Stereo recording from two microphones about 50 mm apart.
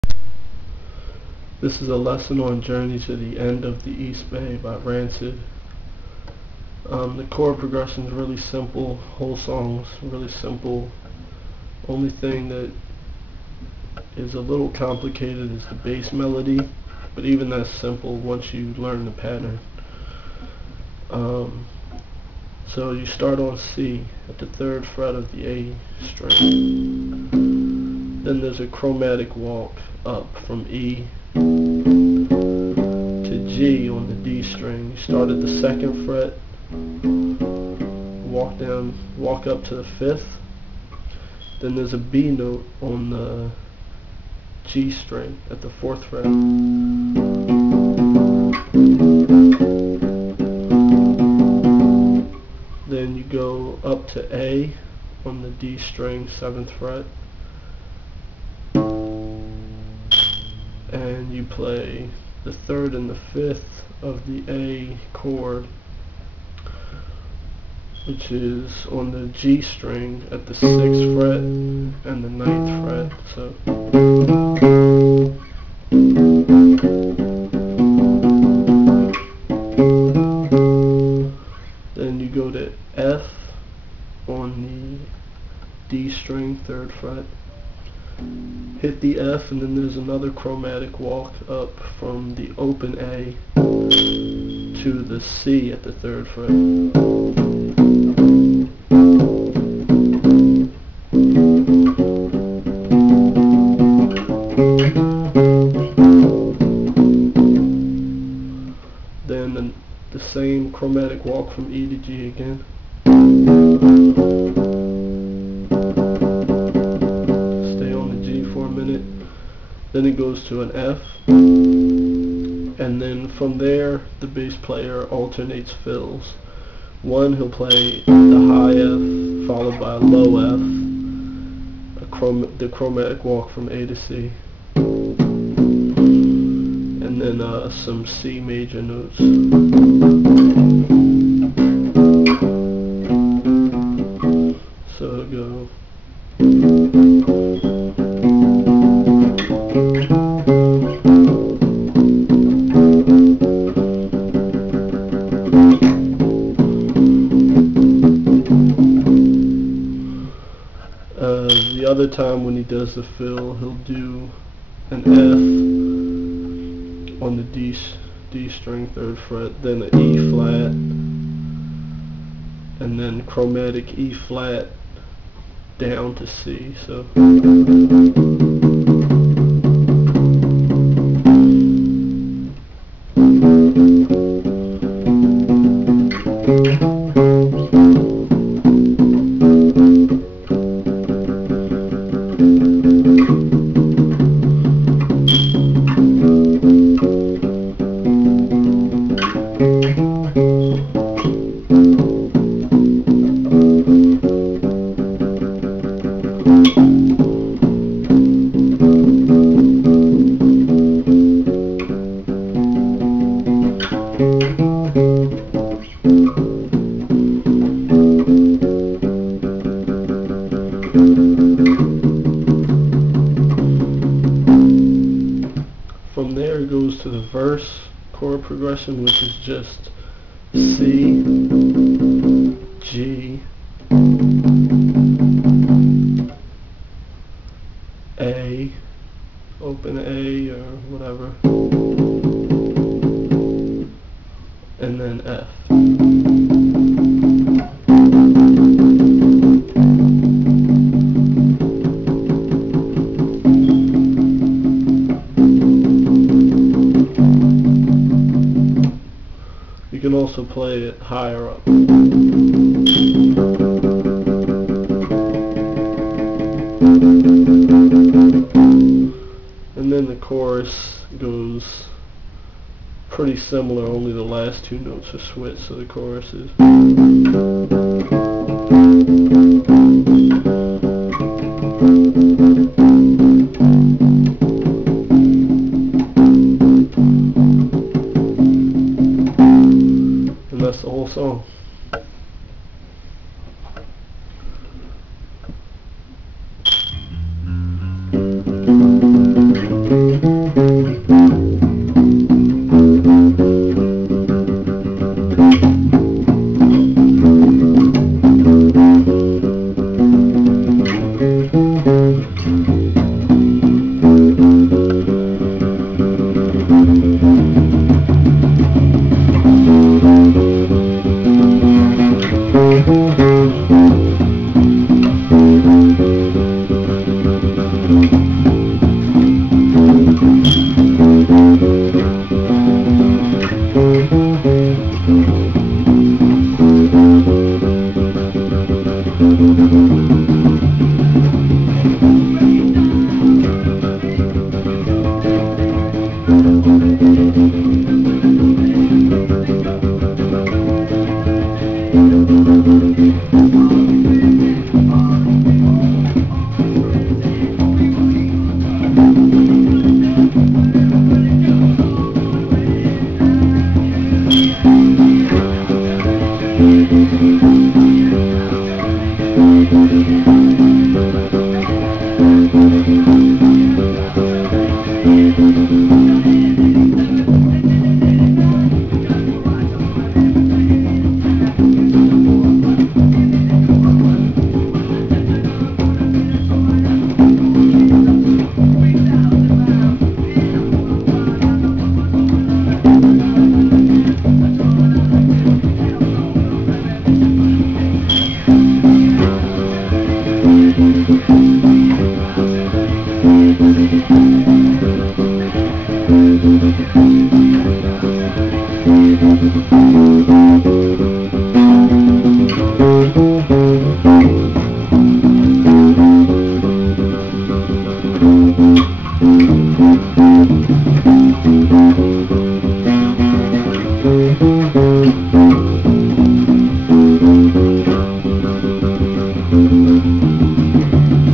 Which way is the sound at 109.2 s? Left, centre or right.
Right.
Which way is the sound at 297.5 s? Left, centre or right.
Right.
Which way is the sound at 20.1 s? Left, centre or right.
Right.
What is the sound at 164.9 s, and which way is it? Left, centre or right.
Music, right.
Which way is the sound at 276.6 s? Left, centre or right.
Right.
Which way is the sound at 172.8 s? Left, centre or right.
Right.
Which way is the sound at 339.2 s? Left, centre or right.
Right.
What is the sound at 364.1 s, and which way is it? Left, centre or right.
Music, right.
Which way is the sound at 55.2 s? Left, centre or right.
Right.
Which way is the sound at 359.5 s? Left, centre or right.
Right.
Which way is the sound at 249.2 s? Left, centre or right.
Right.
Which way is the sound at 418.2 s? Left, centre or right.
Right.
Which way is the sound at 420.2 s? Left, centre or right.
Right.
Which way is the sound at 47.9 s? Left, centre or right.
Right.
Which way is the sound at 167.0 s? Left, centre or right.
Right.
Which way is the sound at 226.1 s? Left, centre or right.
Right.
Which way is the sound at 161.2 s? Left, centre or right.
Right.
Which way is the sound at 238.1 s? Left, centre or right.
Right.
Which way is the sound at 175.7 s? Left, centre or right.
Right.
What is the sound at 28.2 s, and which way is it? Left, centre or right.
Speech, right.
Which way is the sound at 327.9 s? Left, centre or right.
Right.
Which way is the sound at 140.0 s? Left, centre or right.
Right.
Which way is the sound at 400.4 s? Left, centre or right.
Right.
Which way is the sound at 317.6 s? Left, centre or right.
Right.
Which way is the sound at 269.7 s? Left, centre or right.
Right.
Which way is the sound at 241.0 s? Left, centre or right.
Right.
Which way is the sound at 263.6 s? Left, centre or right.
Right.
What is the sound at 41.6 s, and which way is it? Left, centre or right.
Speech, right.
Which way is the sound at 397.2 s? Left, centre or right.
Right.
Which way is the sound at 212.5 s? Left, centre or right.
Right.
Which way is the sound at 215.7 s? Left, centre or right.
Right.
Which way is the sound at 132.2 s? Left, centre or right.
Right.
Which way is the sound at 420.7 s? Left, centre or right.
Right.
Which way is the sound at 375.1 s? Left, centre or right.
Right.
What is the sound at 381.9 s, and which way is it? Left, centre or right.
Music, right.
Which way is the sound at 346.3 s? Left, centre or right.
Right.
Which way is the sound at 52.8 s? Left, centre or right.
Right.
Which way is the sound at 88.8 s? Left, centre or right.
Right.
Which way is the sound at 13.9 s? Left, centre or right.
Right.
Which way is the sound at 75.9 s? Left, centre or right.
Right.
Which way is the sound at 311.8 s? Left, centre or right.
Right.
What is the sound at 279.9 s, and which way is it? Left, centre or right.
Music, right.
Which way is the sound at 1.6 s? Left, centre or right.
Right.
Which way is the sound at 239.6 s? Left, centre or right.
Right.